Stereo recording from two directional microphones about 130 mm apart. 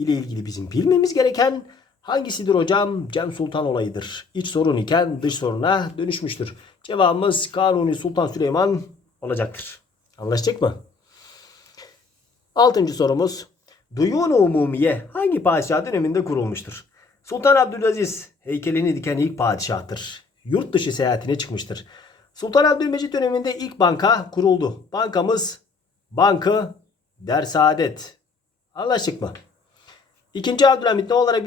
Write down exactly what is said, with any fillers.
ile ilgili bizim bilmemiz gereken hangisidir hocam? Cem Sultan olayıdır. İç sorun iken dış soruna dönüşmüştür. Cevabımız Kanuni Sultan Süleyman olacaktır. Anlaştık mı? Altıncı sorumuz. Duyun-u Umumiye hangi padişah döneminde kurulmuştur? Sultan Abdülaziz heykelini diken ilk padişahtır. Yurt dışı seyahatine çıkmıştır. Sultan Abdülmecid döneminde ilk banka kuruldu. Bankamız Bankı Dersaadet. Anlaştık mı? İkinci Abdülhamit ne olarak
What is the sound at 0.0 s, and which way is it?
A woman's voice, 30° left (ahead or behind).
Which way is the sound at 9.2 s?
15° left (ahead or behind).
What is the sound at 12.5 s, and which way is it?
Speech, 30° left (ahead or behind).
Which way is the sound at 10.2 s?
30° left (ahead or behind).